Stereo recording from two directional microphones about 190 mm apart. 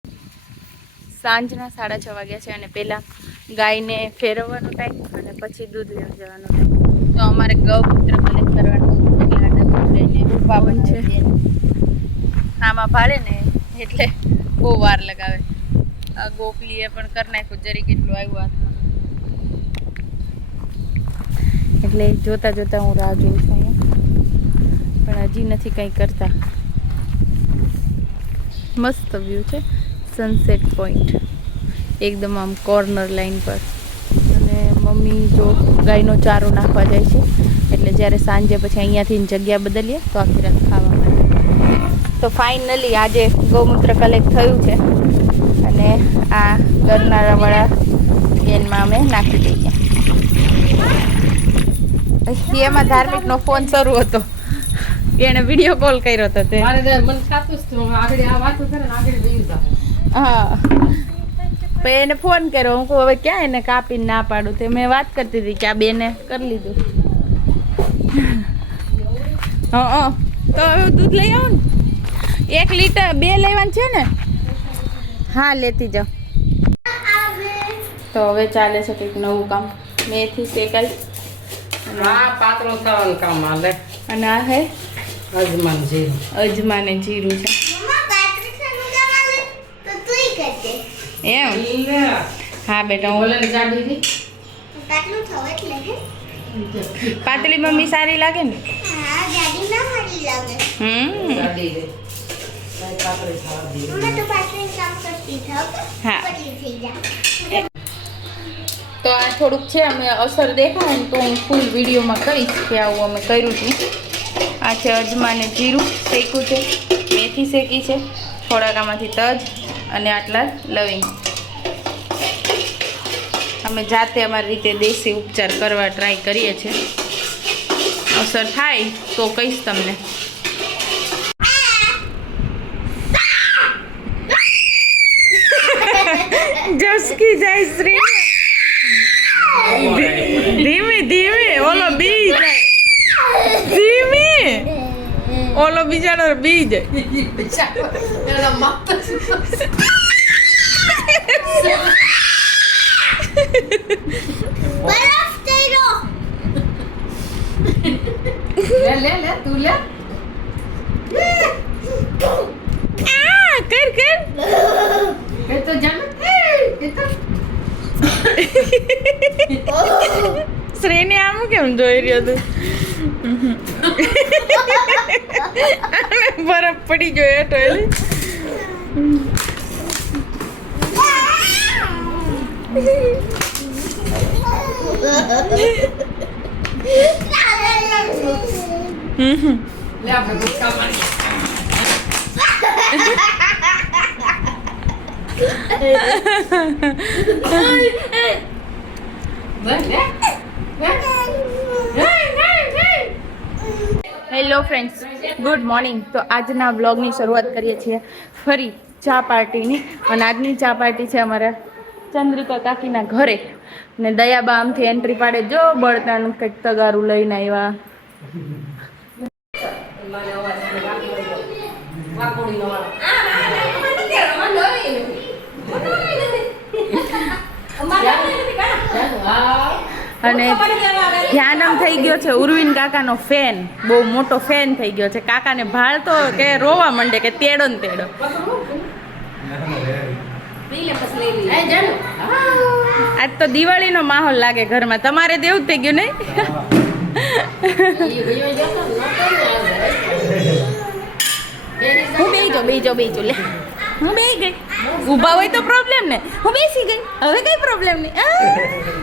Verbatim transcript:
સાંજના સાડા છ વાગ્યા છે અને પહેલાં ગાયને ફેરવવાનો ટાઈમ અને પછી દૂધ લેવા જવાનો ટાઈમ. તો અમારે ગૌમૂત્ર કલેક્ટ કરવાનું લઈને પાવન છે આમાં ભાડે ને એટલે બહુ વાર લગાવે. આ ગોપલીએ પણ કરી નાખ્યું જરી કેટલું આવ્યું હાથમાં, એટલે જોતા જોતા હું રાહ જોઉં છું અહીંયા, પણ હજી નથી કંઈ કરતા. મસ્ત વ્યૂ છે, સનસેટ પોઈન્ટ એકદમ આમ કોર્નર લાઈન પર. અને મમ્મી જો ગાયનો ચારો નાખવા જાય છે, એટલે જ્યારે સાંજે પછી અહીંયાથી જગ્યા બદલીએ તો આખી રાત ખાવા માટે. તો ફાઇનલી આજે ગૌમૂત્ર કલેક્ટ થયું છે અને આ ગરનાળાવાળા કેનમાં અમે નાખી દઈએ. એમાં ધાર્મિકનો ફોન શરૂ હતો, એને વિડીયો કોલ કર્યો હતો તે. હા, એને ફોન કર્યો. હું કહું હવે ક્યાં એને કાપીને ના પાડું, તે મેં વાત કરતી હતી કે આ બેને કરી લીધું. હા, તો હવે દૂધ લઈ આવો ને, એક લીટર બે લેવાનું છે ને. હા, લેતી જાઓ. તો હવે ચાલે છે કંઈક નવું કામ. મેથી શેકાઈ હા પાતળો થવાનું કામ હાલે. અને આ હે અજમાન જીરું, અજમાન ને જીરું છે એમ. હા બેટા, હું પાતળી મમ્મી સારી લાગે ને. હમ તો આ થોડુંક છે, અમે અસર દેખાય ને તો હું ફૂલ વિડીયોમાં કહીશ કે આવું અમે કર્યું હતું. આ છે અજમાને જીરું શેક્યું છે, મેથી શેકી છે, થોડાક આમાંથી તજ અને આટલા લવિંગ. અમે જાતે અમારી રીતે દેશી ઉપચાર કરવા ટ્રાય કરીએ છીએ. અસર થાય તો કહીશ તમને. જસકી જાય શ્રી, ધીમે ધીમે ઓલો બી જાય, ધીમે ઓલો બીજાનો બી જાય. લે લે લે તું લે. આ કર કર એ તો જાને એ તો શ્રેણી આમ કેમ જોઈ રહ્યો તું? બરફ પડી ગયો હેઠો. Hello friends, good morning. તો આજના વ્લોગની શરૂઆત કરીએ છીએ ફરી ચા પાર્ટીની. અને આજની ચા પાર્ટી છે અમારા ચંદ્રિકા કાકીના ઘરે. ને દયાબા આમથી એન્ટ્રી પાડે, જો બળતાનું કંઈક તગારું લઈને આવ્યા. અને ધ્યાનમ થઈ ગયો છે ઉર્વિન કાકાનો ફેન, બહુ મોટો ફેન થઈ ગયો છે. કાકાને ભાળતો કે રોવા માંડે કે તેડો ને તેડો. આજ તો દિવાળીનો માહોલ લાગે ઘરમાં. તમારે દેવું થઈ ગયું નહીં? હું બેસી જાઉં બેસી જાઉં બેસી જાઉં લે. હું બેસી ગઈ. ઊભા હોય તો પ્રોબ્લેમ ને, હું બેસી ગઈ, હવે કઈ પ્રોબ્લેમ નહીં.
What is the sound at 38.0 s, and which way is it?
Speech, 5° right (ahead or behind).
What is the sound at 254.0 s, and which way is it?
A woman's voice, 15° left (ahead or behind).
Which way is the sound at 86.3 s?
15° left (ahead or behind).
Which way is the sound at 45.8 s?
10° right (ahead or behind).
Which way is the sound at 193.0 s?
40° right (ahead or behind).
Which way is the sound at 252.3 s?
20° left (ahead or behind).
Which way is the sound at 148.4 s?
20° left (ahead or behind).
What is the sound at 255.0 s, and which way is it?
A woman's voice, centre (ahead or behind).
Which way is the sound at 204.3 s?
5° right (ahead or behind).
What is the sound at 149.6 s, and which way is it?
Speech, 5° left (ahead or behind).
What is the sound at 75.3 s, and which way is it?
Speech, 15° right (ahead or behind).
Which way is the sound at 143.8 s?
5° right (ahead or behind).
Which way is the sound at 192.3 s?
40° right (ahead or behind).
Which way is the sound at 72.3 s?
Centre (ahead or behind).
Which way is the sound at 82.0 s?
65° left (ahead or behind).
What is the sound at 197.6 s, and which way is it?
Speech, 40° right (ahead or behind).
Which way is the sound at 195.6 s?
Centre (ahead or behind).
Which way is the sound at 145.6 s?
Centre (ahead or behind).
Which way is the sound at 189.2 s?
Centre (ahead or behind).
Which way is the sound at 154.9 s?
50° right (ahead or behind).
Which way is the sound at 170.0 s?
Centre (ahead or behind).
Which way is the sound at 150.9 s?
Centre (ahead or behind).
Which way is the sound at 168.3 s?
Centre (ahead or behind).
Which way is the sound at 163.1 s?
5° left (ahead or behind).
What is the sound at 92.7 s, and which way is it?
Speech, 5° left (ahead or behind).